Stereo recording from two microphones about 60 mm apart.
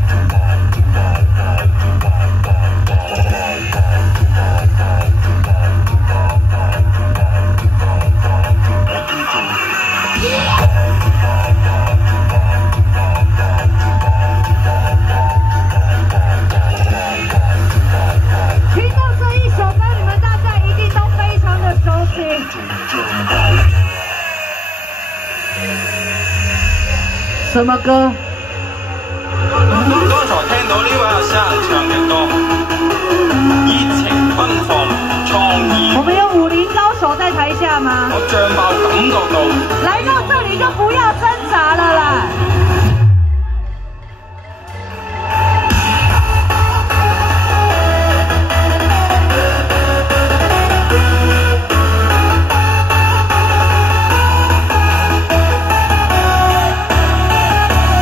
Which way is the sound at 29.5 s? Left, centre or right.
Right.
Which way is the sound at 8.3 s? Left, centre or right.
Right.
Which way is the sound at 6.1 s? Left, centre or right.
Right.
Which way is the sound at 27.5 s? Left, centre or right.
Right.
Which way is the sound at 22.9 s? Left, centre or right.
Right.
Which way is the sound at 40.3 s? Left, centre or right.
Right.